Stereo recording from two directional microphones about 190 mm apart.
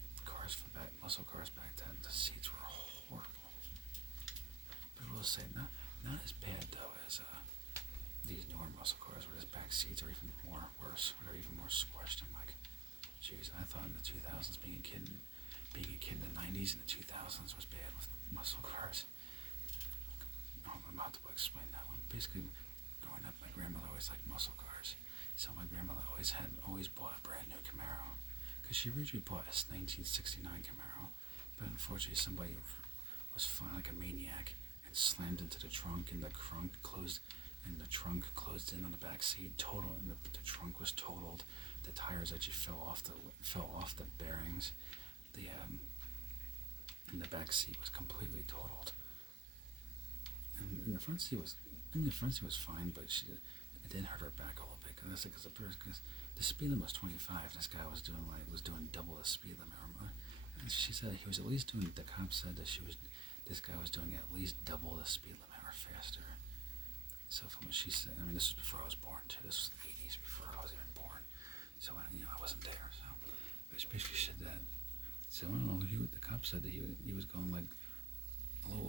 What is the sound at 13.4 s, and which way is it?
Speech, 25° right (ahead or behind).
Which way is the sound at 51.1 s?
25° right (ahead or behind).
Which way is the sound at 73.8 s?
35° right (ahead or behind).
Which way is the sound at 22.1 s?
25° right (ahead or behind).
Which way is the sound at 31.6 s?
25° right (ahead or behind).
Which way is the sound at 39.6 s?
25° right (ahead or behind).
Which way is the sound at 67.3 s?
25° right (ahead or behind).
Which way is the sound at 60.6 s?
25° right (ahead or behind).